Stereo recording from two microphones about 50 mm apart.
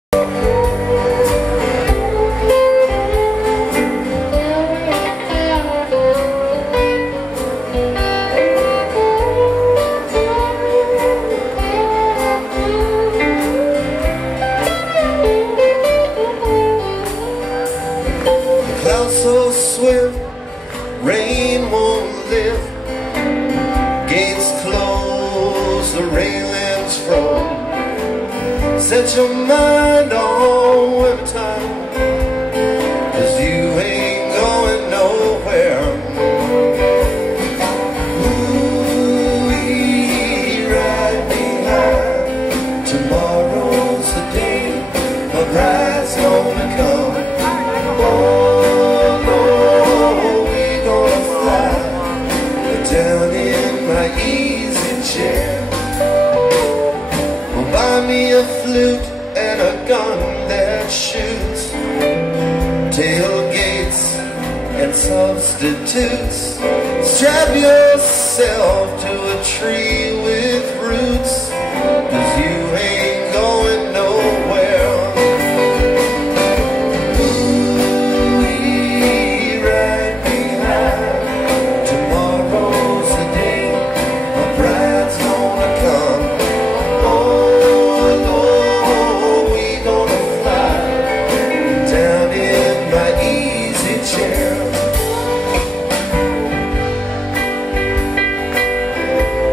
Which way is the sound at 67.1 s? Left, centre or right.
Centre.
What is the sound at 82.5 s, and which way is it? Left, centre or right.
Music, centre.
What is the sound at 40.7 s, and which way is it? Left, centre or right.
Music, left.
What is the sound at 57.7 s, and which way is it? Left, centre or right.
Music, centre.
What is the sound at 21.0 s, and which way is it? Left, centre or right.
Music, centre.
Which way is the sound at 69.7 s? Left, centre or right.
Left.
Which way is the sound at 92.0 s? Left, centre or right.
Centre.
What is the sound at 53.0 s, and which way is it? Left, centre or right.
Music, centre.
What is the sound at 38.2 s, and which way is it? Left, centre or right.
Music, centre.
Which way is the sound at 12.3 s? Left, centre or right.
Centre.